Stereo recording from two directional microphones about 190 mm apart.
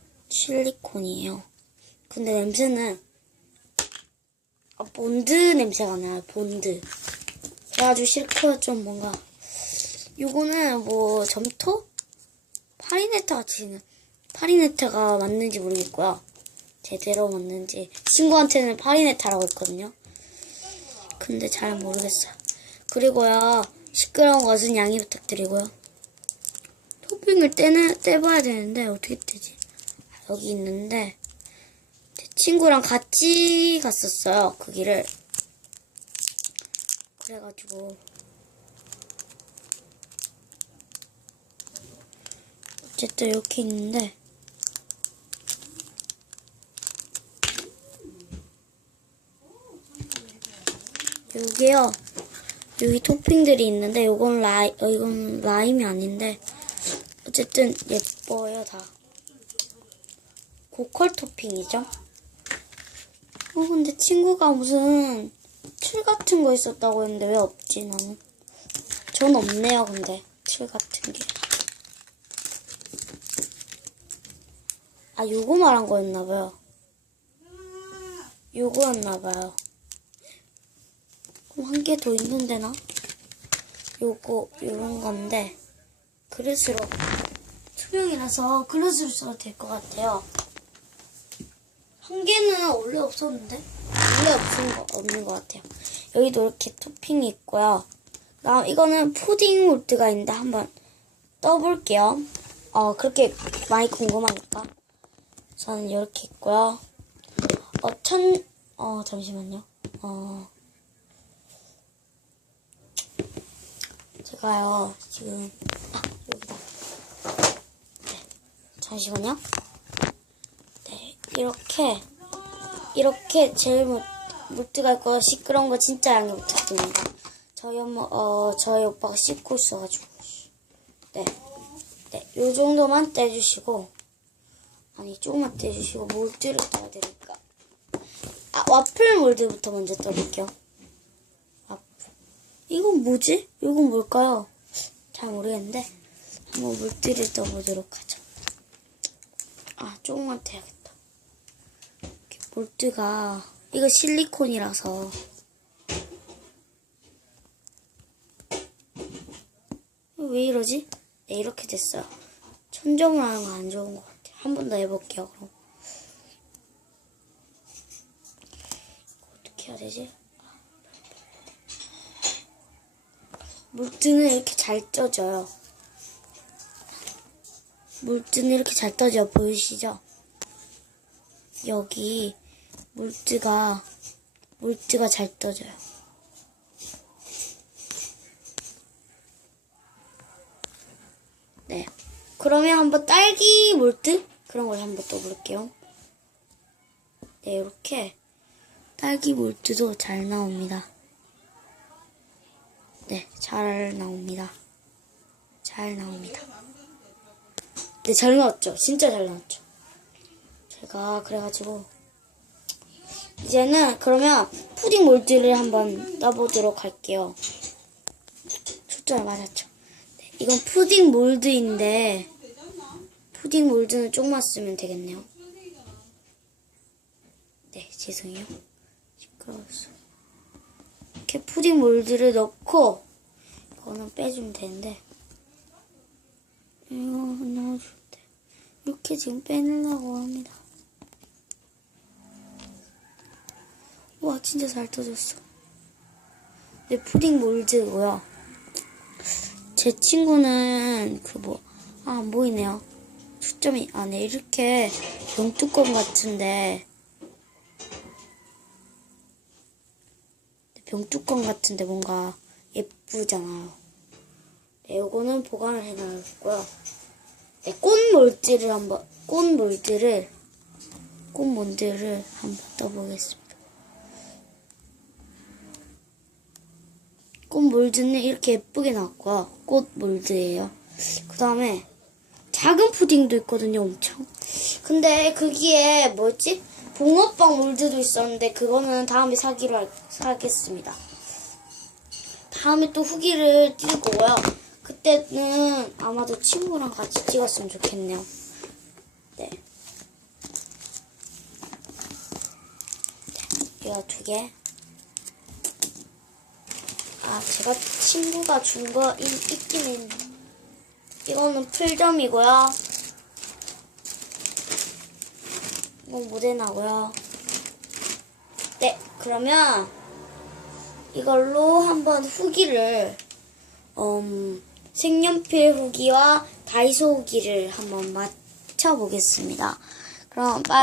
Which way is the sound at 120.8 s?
35° right (ahead or behind).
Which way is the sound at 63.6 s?
40° right (ahead or behind).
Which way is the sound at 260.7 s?
35° right (ahead or behind).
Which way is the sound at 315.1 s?
45° right (ahead or behind).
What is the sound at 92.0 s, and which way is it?
Speech, 35° right (ahead or behind).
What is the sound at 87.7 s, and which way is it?
Speech, 40° right (ahead or behind).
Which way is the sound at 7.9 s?
40° right (ahead or behind).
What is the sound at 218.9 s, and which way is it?
Speech, 40° right (ahead or behind).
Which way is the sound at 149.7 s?
40° right (ahead or behind).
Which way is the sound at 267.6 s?
40° right (ahead or behind).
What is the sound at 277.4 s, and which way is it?
Speech, 40° right (ahead or behind).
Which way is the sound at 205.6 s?
40° right (ahead or behind).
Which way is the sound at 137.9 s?
35° right (ahead or behind).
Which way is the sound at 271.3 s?
35° right (ahead or behind).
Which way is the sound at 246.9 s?
40° right (ahead or behind).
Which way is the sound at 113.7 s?
40° right (ahead or behind).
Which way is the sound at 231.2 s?
35° right (ahead or behind).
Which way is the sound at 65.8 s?
45° right (ahead or behind).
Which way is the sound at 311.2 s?
45° right (ahead or behind).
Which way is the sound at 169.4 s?
40° right (ahead or behind).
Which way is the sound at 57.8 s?
45° right (ahead or behind).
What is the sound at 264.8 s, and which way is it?
Speech, 40° right (ahead or behind).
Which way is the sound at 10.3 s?
40° right (ahead or behind).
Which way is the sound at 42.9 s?
35° right (ahead or behind).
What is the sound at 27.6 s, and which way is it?
Speech, 50° right (ahead or behind).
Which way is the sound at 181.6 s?
40° right (ahead or behind).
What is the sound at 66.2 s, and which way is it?
Speech, 40° right (ahead or behind).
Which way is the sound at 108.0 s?
30° right (ahead or behind).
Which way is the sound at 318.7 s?
45° right (ahead or behind).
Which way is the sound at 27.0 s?
50° right (ahead or behind).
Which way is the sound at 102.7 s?
25° right (ahead or behind).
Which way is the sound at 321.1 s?
40° right (ahead or behind).